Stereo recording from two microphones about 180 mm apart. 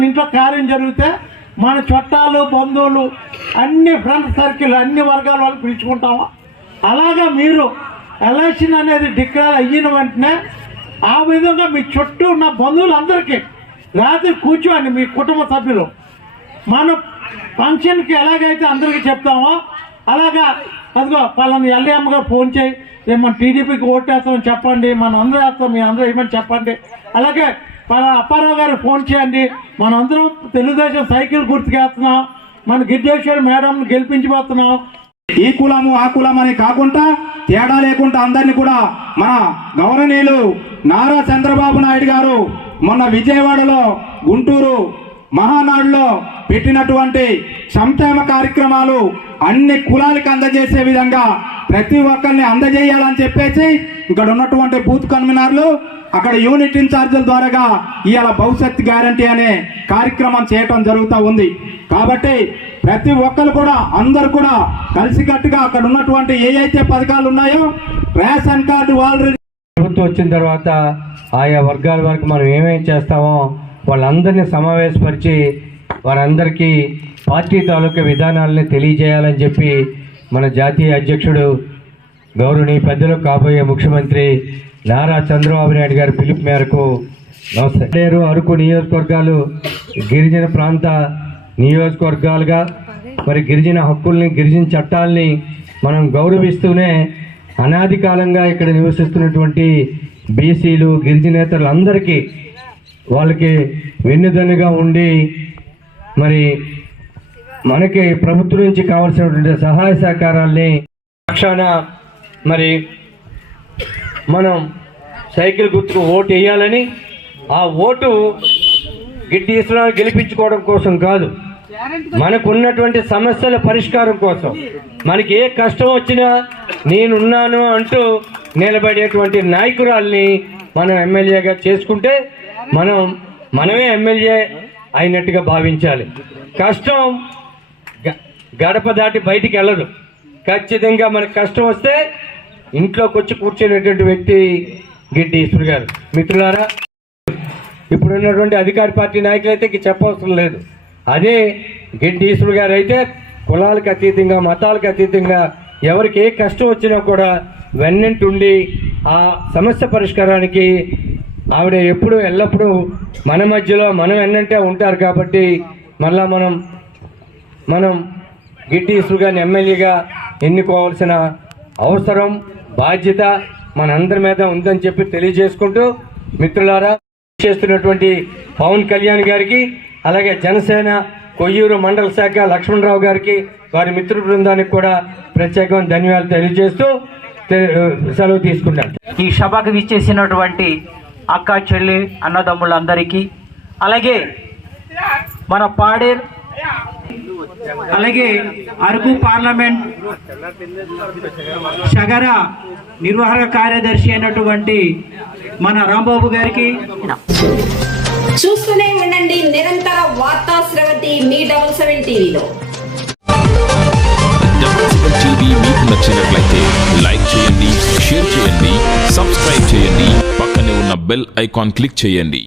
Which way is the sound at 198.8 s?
70° right (ahead or behind).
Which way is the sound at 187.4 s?
70° right (ahead or behind).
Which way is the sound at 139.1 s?
85° right.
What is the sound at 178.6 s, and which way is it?
A man's voice, 65° right (ahead or behind).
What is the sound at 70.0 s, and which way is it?
Speech, 65° right (ahead or behind).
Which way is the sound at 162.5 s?
75° right (ahead or behind).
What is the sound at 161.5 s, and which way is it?
A man's voice, 90° right.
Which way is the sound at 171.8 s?
55° right (ahead or behind).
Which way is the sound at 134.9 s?
65° right (ahead or behind).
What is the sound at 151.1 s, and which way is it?
Speech, 90° right.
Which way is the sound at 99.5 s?
75° right (ahead or behind).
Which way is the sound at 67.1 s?
45° right (ahead or behind).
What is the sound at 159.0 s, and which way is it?
A man's voice, 90° right.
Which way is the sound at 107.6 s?
70° right (ahead or behind).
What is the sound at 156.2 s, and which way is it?
A man's voice, 90° right.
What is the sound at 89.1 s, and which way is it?
A man's voice, 75° right (ahead or behind).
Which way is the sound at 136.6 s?
80° right.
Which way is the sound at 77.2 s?
70° right (ahead or behind).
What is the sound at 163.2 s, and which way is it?
A man's voice, 90° right.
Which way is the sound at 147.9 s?
70° right (ahead or behind).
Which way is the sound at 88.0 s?
75° right (ahead or behind).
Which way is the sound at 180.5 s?
55° right (ahead or behind).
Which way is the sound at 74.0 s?
90° right.